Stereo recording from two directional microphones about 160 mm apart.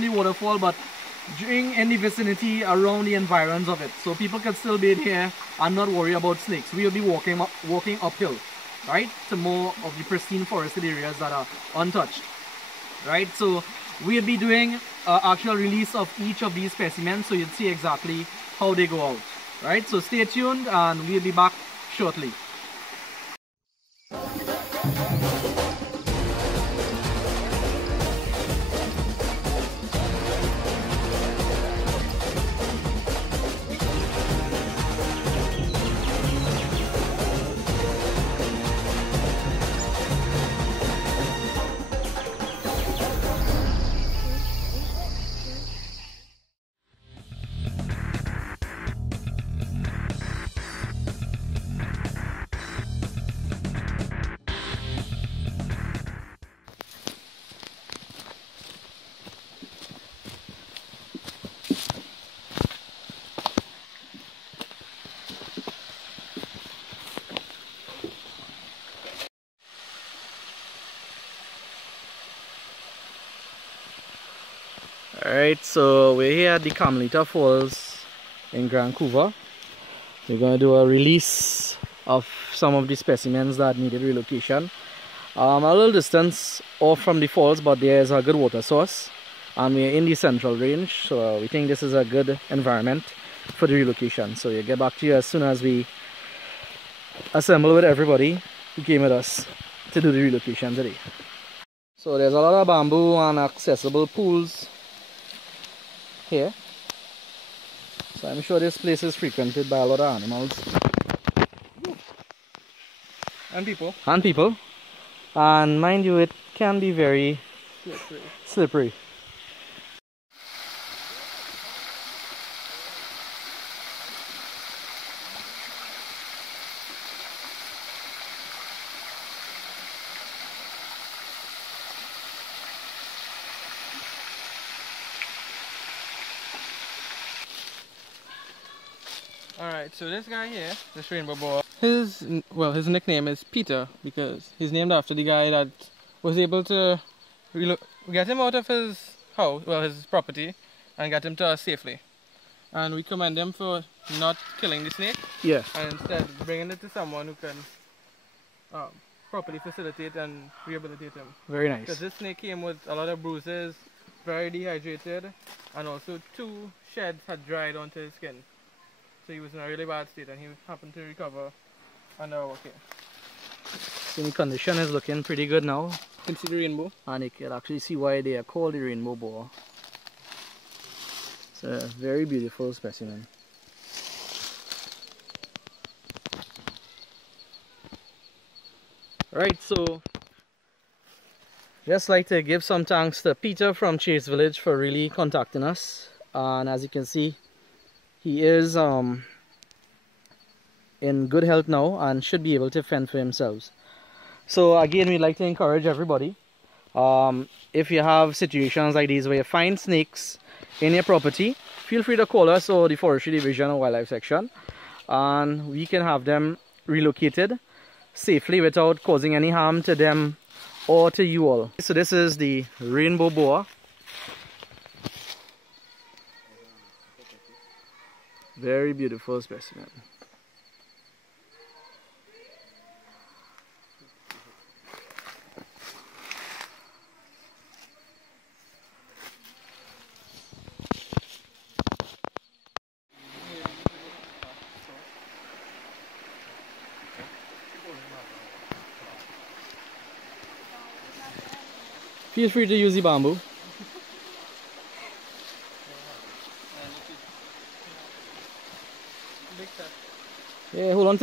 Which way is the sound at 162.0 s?
10° right (ahead or behind).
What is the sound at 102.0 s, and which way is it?
Speech, 25° right (ahead or behind).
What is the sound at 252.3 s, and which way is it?
Speech, 40° right (ahead or behind).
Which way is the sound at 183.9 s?
20° right (ahead or behind).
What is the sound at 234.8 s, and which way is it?
Walk, 5° left (ahead or behind).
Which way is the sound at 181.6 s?
10° right (ahead or behind).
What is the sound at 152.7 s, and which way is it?
Speech, 30° right (ahead or behind).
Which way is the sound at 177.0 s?
10° right (ahead or behind).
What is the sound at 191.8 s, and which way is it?
Speech, 20° left (ahead or behind).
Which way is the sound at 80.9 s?
40° right (ahead or behind).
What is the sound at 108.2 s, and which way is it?
Speech, 10° right (ahead or behind).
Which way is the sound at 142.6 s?
30° right (ahead or behind).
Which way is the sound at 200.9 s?
25° left (ahead or behind).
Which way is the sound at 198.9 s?
20° left (ahead or behind).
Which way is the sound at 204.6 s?
Centre (ahead or behind).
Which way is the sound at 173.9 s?
10° right (ahead or behind).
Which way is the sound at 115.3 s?
10° right (ahead or behind).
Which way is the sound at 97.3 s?
15° right (ahead or behind).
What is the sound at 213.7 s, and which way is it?
Speech, 5° right (ahead or behind).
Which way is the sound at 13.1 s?
5° right (ahead or behind).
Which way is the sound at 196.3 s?
30° left (ahead or behind).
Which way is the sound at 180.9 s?
25° right (ahead or behind).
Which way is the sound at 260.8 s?
40° right (ahead or behind).